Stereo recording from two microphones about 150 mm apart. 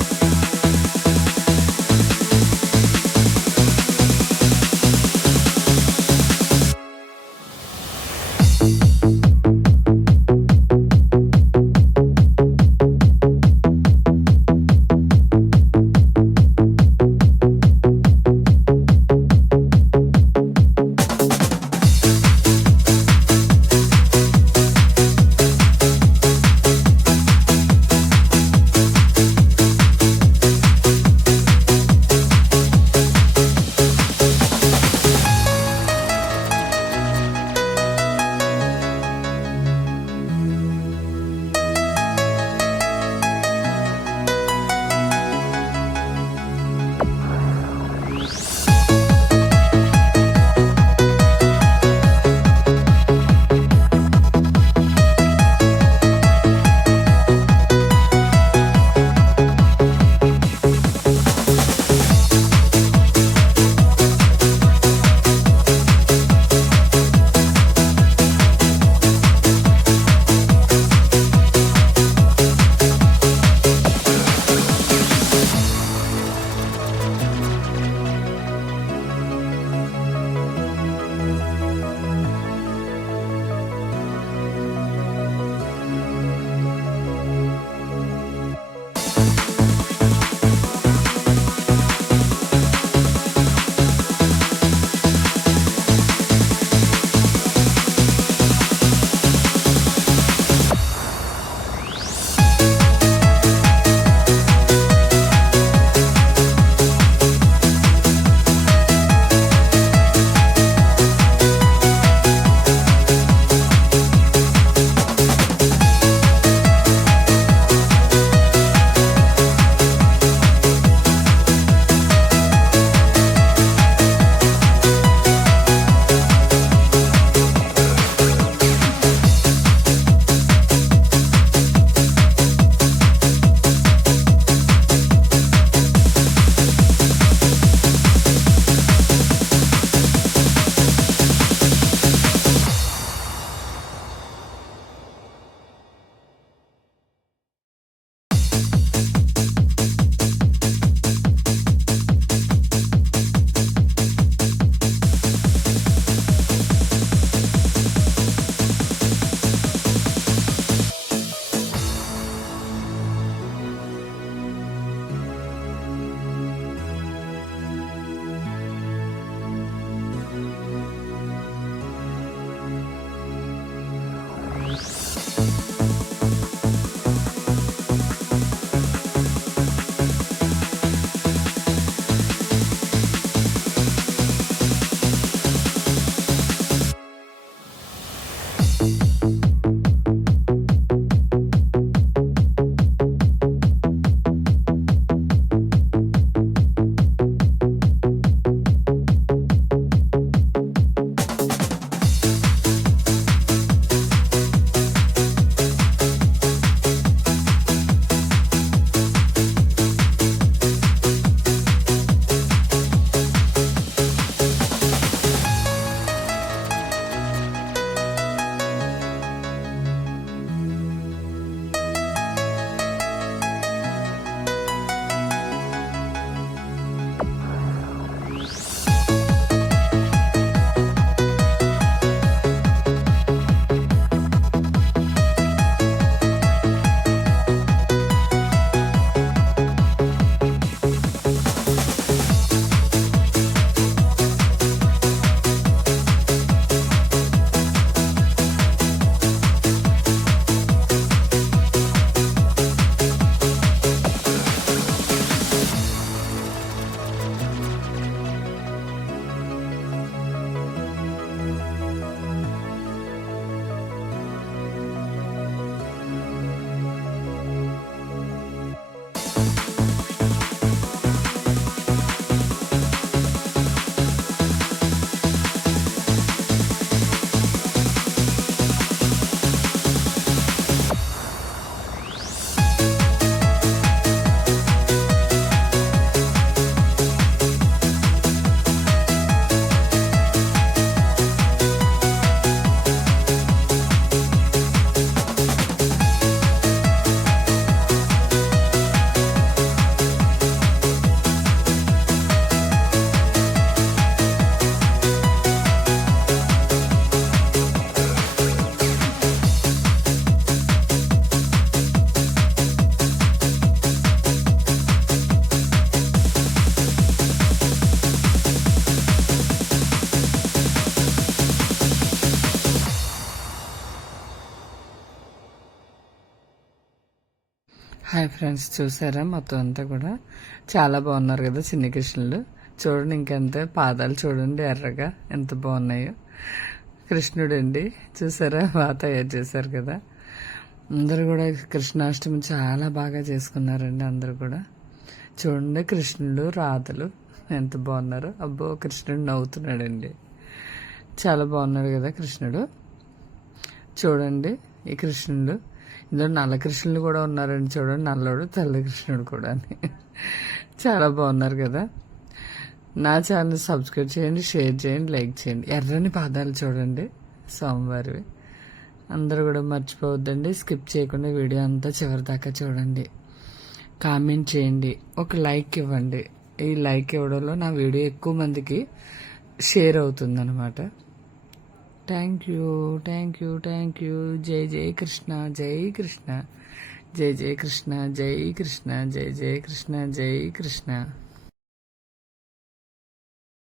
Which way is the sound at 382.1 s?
25° right (ahead or behind).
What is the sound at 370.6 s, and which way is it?
Speech, 25° right (ahead or behind).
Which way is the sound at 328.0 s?
20° right (ahead or behind).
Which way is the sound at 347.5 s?
20° right (ahead or behind).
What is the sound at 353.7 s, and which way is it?
Speech, 20° right (ahead or behind).